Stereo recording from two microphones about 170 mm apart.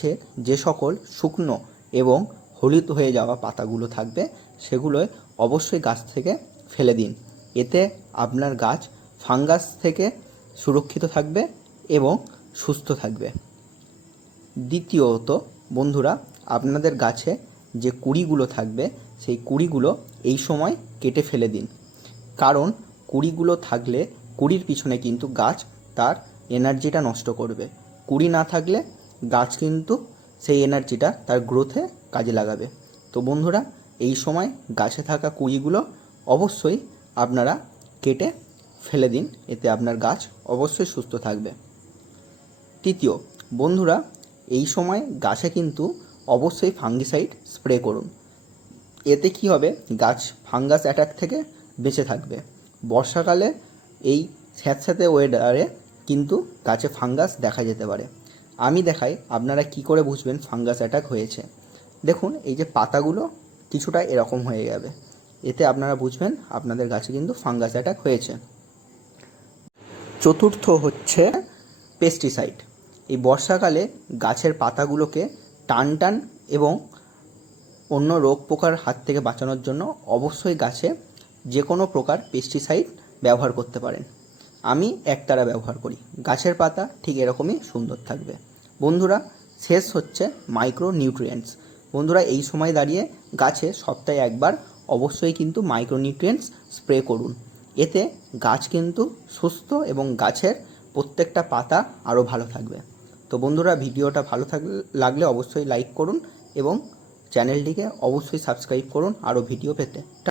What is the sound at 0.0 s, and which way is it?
A man's voice, 25° right (ahead or behind).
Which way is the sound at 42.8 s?
30° right (ahead or behind).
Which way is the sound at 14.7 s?
25° right (ahead or behind).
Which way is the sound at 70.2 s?
35° right (ahead or behind).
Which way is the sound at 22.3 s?
30° right (ahead or behind).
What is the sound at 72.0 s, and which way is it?
Speech, 20° right (ahead or behind).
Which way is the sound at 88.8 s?
20° right (ahead or behind).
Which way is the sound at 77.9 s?
15° right (ahead or behind).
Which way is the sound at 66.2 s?
25° right (ahead or behind).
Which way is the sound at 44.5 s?
25° right (ahead or behind).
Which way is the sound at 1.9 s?
25° right (ahead or behind).